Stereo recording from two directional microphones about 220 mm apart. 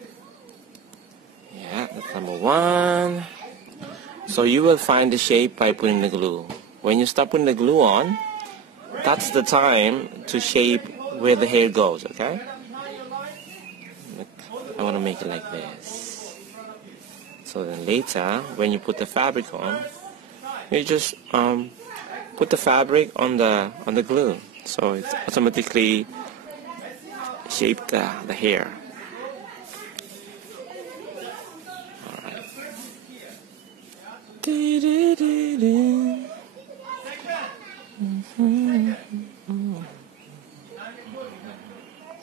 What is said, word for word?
Yeah, that's number one. So you will find the shape by putting the glue. When you start putting the glue on, that's the time to shape where the hair goes, okay? Look, I want to make it like this. So then later, when you put the fabric on, you just um, put the fabric on the on the glue, so it's automatically shaped the, the hair. Alright. Mm-hmm.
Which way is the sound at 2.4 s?
15° right (ahead or behind).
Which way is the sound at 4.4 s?
25° right (ahead or behind).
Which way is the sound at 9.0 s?
30° right (ahead or behind).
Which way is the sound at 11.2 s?
25° right (ahead or behind).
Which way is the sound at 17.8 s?
30° right (ahead or behind).